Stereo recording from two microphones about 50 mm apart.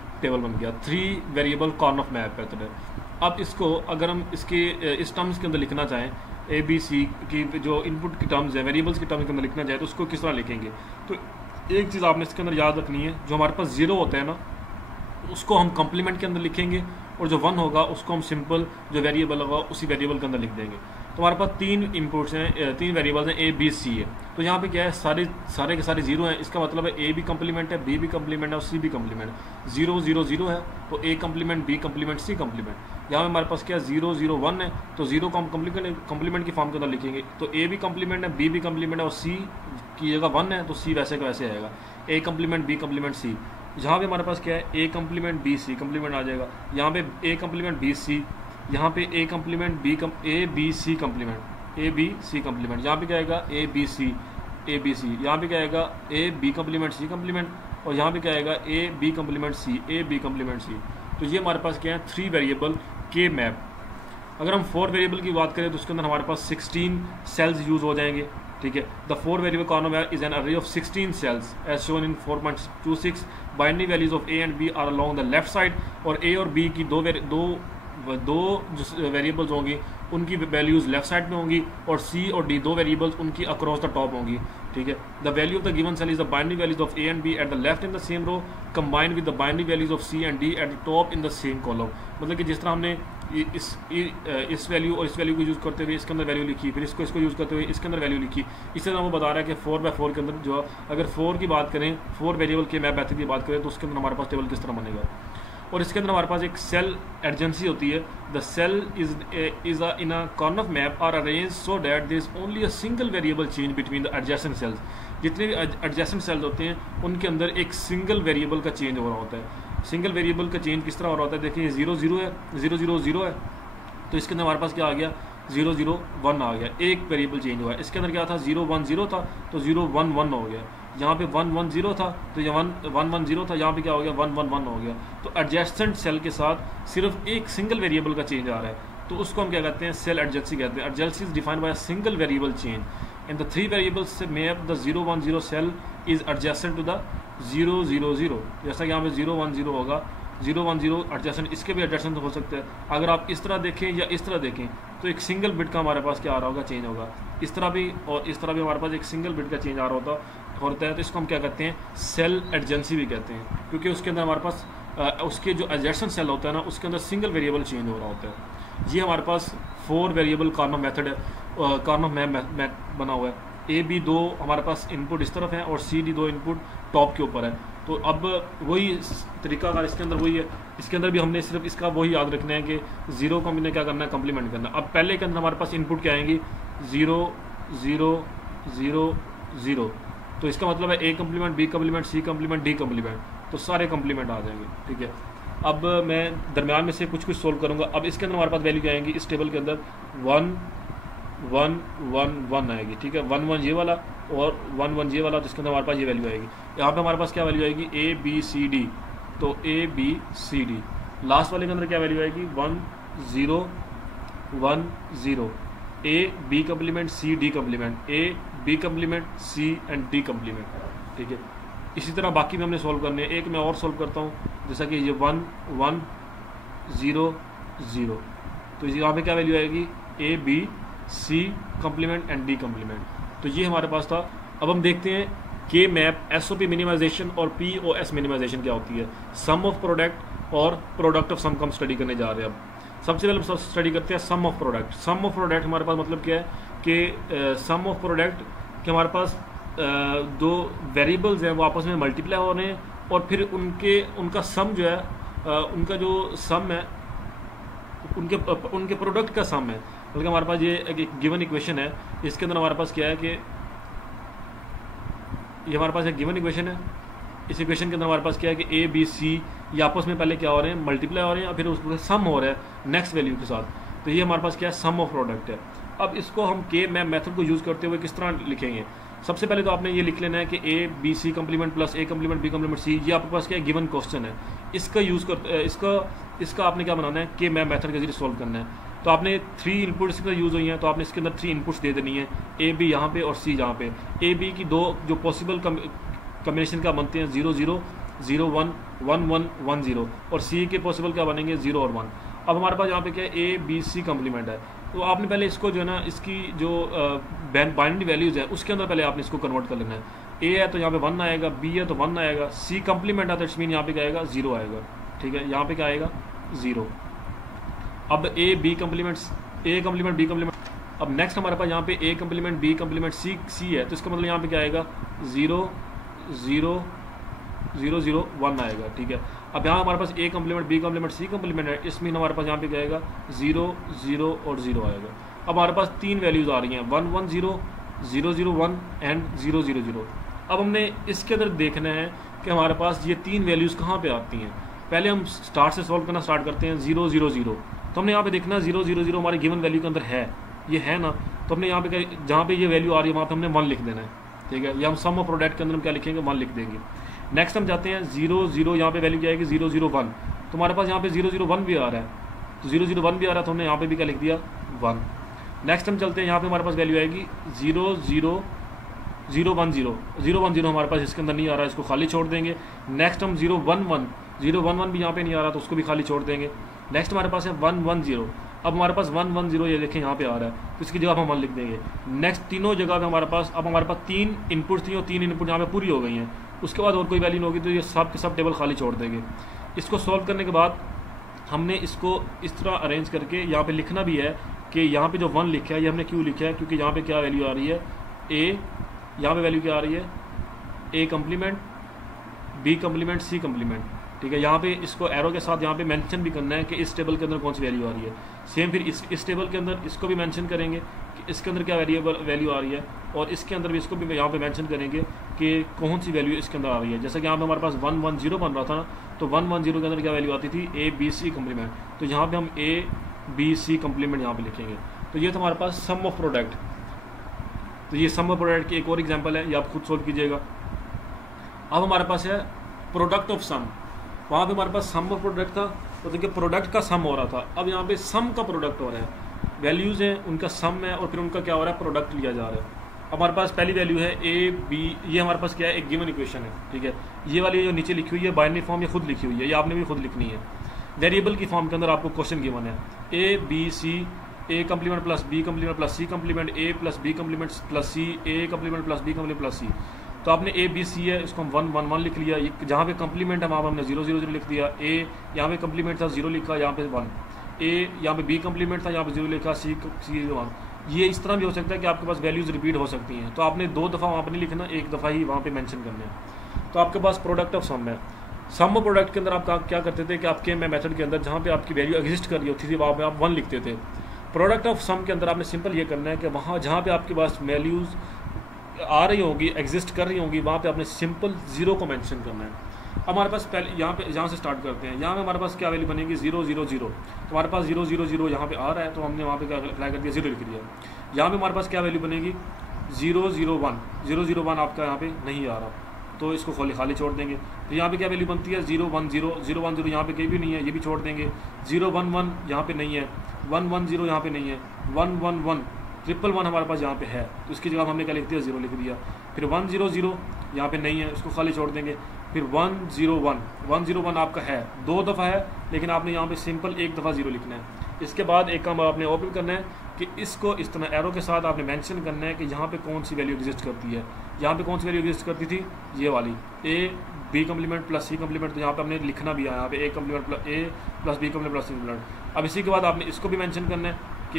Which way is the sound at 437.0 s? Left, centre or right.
Right.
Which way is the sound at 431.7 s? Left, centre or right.
Right.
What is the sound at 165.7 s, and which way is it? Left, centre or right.
Speech, centre.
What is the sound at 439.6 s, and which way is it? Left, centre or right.
A man's voice, right.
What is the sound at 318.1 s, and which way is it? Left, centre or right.
Speech, right.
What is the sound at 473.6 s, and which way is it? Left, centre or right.
Speech, right.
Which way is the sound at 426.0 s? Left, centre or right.
Right.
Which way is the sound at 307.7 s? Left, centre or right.
Right.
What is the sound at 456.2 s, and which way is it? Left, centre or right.
A man's voice, right.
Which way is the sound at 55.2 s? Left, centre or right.
Centre.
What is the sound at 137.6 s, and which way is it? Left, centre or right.
A man's voice, right.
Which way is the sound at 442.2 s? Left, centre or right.
Right.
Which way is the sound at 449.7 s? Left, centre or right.
Right.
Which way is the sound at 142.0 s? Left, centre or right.
Right.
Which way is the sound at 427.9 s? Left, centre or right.
Right.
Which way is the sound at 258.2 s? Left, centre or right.
Right.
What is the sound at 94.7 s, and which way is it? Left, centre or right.
Speech, right.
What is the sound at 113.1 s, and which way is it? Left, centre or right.
Speech, right.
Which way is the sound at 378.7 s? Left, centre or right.
Right.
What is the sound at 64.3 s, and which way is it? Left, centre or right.
A man's voice, right.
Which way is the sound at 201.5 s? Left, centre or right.
Right.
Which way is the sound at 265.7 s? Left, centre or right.
Right.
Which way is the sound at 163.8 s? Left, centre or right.
Centre.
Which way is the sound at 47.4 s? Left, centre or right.
Right.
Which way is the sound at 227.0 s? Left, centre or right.
Right.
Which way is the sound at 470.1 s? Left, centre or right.
Right.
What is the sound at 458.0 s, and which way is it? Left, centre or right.
A man's voice, right.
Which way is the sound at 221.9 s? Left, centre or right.
Right.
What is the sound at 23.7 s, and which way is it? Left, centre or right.
A man's voice, centre.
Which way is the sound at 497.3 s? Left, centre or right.
Centre.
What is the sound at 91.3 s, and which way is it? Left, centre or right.
Speech, centre.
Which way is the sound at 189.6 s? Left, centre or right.
Right.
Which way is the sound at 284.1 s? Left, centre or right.
Right.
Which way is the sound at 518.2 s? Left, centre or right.
Centre.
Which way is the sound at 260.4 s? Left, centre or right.
Right.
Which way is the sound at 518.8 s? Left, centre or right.
Centre.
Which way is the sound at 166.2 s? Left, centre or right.
Right.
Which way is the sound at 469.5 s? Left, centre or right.
Centre.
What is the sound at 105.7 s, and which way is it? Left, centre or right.
Speech, centre.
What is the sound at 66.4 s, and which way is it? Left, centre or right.
A man's voice, centre.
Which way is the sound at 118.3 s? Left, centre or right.
Right.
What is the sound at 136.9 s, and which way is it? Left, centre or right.
A man's voice, centre.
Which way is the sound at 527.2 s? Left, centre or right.
Right.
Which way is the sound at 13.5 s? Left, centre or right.
Centre.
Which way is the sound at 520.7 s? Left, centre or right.
Centre.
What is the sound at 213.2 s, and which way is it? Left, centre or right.
Speech, right.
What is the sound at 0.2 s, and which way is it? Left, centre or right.
A man's voice, right.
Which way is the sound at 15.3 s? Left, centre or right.
Centre.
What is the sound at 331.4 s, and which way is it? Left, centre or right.
Speech, centre.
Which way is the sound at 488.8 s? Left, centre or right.
Centre.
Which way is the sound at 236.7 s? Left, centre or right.
Right.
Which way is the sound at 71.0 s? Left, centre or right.
Centre.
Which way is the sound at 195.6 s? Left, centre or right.
Right.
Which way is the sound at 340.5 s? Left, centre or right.
Right.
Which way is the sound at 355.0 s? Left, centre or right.
Right.